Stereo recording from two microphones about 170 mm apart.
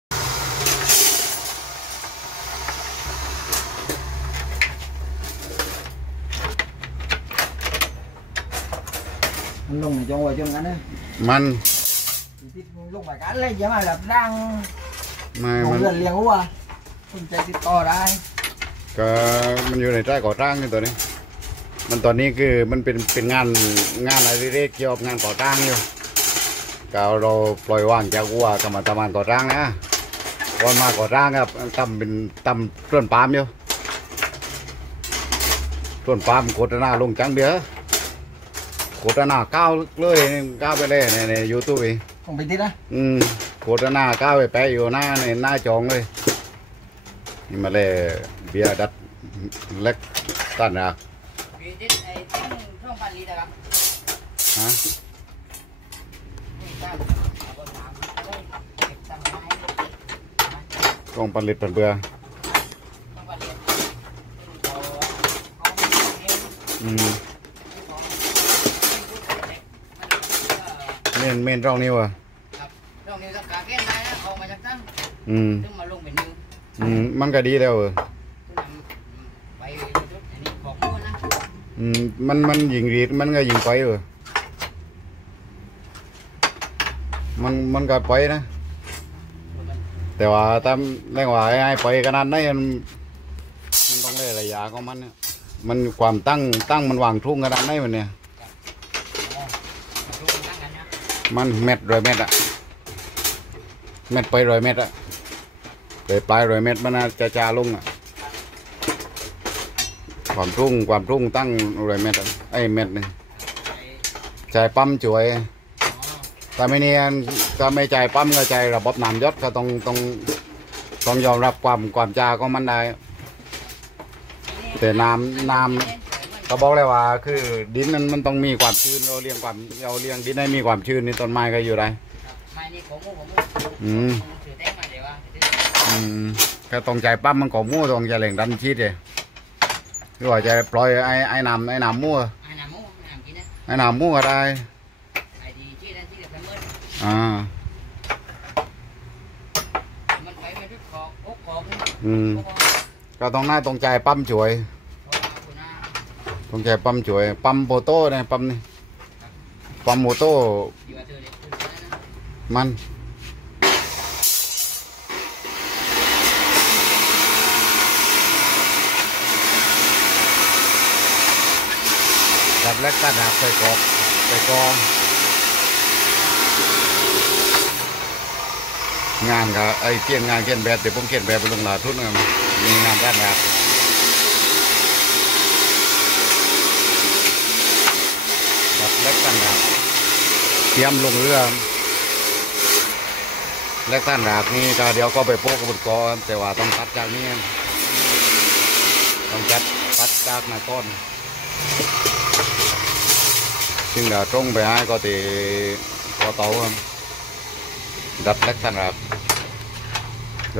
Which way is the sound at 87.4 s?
15° right (ahead or behind).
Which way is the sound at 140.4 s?
20° right (ahead or behind).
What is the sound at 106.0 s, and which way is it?
Speech, 25° right (ahead or behind).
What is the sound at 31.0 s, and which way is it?
Speech, 5° right (ahead or behind).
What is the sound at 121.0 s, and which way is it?
Speech, 10° right (ahead or behind).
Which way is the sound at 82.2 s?
10° right (ahead or behind).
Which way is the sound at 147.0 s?
10° right (ahead or behind).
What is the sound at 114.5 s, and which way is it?
Speech, 20° right (ahead or behind).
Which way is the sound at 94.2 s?
Centre (ahead or behind).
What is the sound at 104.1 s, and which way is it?
Speech, 30° right (ahead or behind).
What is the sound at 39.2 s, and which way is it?
Speech, 10° right (ahead or behind).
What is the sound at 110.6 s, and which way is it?
Speech, 15° right (ahead or behind).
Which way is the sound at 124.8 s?
15° right (ahead or behind).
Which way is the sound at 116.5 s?
20° right (ahead or behind).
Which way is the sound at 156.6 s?
15° right (ahead or behind).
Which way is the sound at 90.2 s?
5° right (ahead or behind).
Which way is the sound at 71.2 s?
20° right (ahead or behind).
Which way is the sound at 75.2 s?
10° right (ahead or behind).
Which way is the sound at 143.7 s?
20° right (ahead or behind).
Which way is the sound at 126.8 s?
5° right (ahead or behind).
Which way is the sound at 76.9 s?
10° right (ahead or behind).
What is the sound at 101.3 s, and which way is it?
Speech, 15° right (ahead or behind).